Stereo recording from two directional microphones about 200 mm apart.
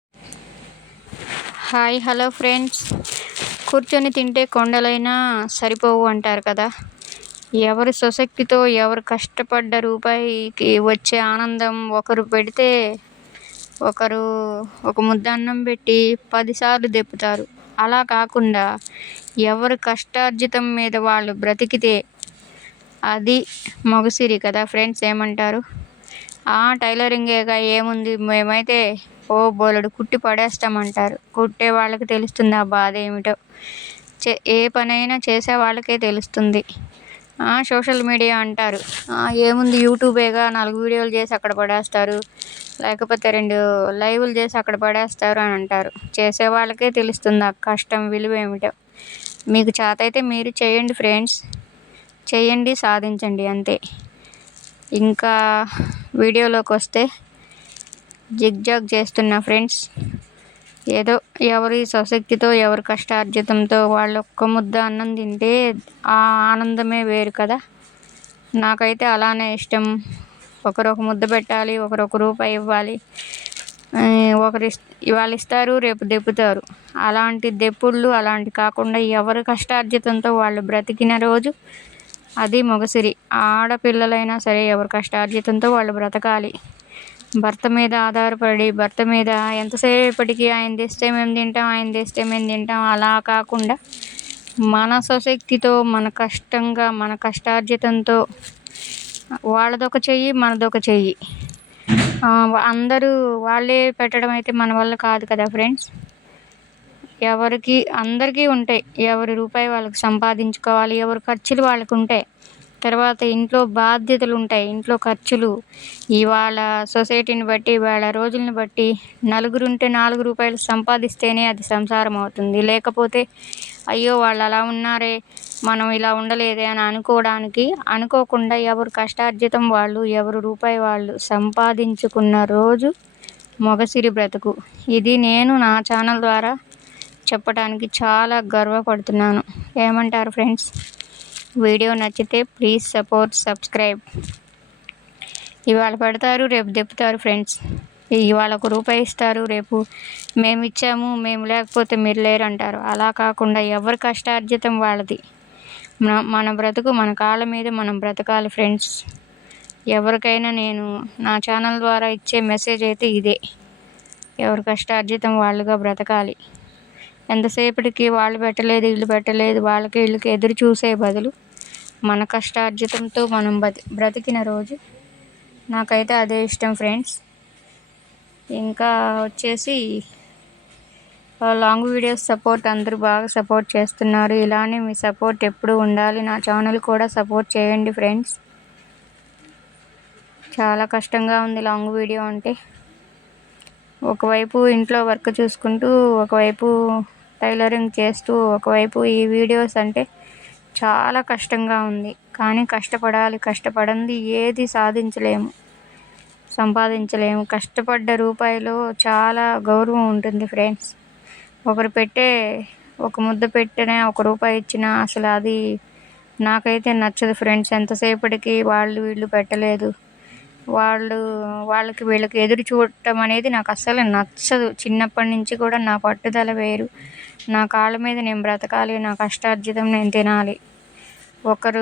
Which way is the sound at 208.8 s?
10° left (ahead or behind).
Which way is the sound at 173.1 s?
30° left (ahead or behind).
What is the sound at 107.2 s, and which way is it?
A woman's voice, 15° left (ahead or behind).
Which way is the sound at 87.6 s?
10° left (ahead or behind).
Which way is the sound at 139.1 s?
10° left (ahead or behind).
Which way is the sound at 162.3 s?
10° left (ahead or behind).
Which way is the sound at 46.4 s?
10° left (ahead or behind).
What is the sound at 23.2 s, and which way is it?
Speech, 15° left (ahead or behind).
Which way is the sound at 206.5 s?
10° left (ahead or behind).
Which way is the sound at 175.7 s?
15° left (ahead or behind).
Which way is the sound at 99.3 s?
15° left (ahead or behind).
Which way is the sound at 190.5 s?
15° left (ahead or behind).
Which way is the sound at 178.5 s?
10° left (ahead or behind).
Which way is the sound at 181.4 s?
10° left (ahead or behind).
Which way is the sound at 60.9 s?
15° left (ahead or behind).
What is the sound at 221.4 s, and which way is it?
Speech, 10° left (ahead or behind).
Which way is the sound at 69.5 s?
15° left (ahead or behind).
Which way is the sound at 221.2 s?
30° left (ahead or behind).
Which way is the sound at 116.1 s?
15° left (ahead or behind).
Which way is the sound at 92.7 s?
10° left (ahead or behind).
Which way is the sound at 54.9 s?
10° left (ahead or behind).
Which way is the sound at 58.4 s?
15° left (ahead or behind).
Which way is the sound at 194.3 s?
10° left (ahead or behind).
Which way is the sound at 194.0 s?
20° left (ahead or behind).